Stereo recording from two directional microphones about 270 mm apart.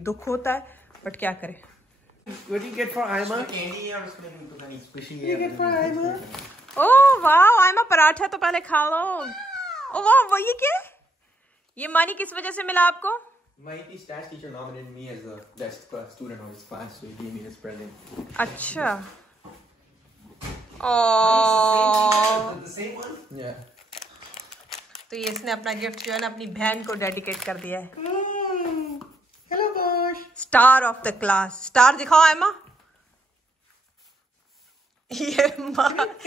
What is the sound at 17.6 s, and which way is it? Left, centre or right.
A woman's voice, centre.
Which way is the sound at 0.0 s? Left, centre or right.
Centre.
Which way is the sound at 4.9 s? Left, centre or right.
Left.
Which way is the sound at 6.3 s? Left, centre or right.
Centre.